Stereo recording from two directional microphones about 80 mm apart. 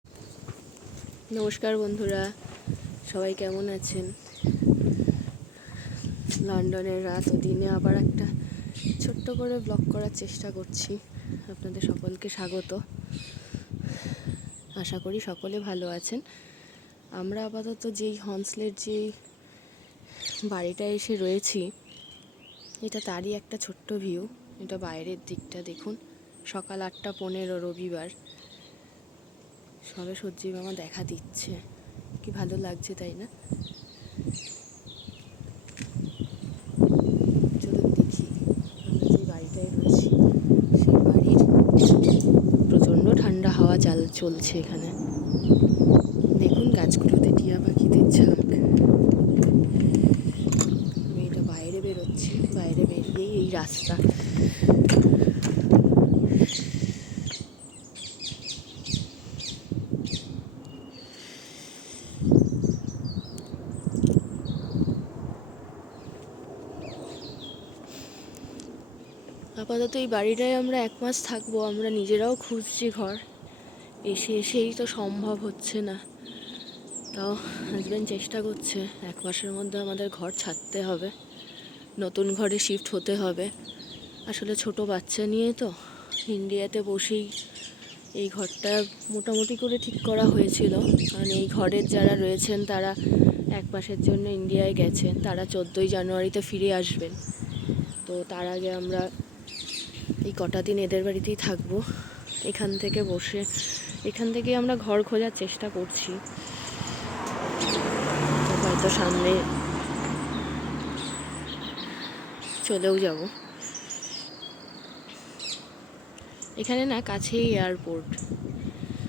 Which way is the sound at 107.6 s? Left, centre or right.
Centre.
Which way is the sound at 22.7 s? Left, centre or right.
Left.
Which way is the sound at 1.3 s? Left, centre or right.
Centre.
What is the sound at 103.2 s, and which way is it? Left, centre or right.
Speech, centre.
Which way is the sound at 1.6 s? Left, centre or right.
Centre.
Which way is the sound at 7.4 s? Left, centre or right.
Left.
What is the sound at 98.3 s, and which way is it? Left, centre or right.
Speech, centre.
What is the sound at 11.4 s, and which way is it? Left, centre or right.
Speech, left.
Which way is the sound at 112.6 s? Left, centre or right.
Centre.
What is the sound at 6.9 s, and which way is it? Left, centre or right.
A woman's voice, left.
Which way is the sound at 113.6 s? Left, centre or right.
Centre.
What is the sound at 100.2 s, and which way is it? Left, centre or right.
Speech, centre.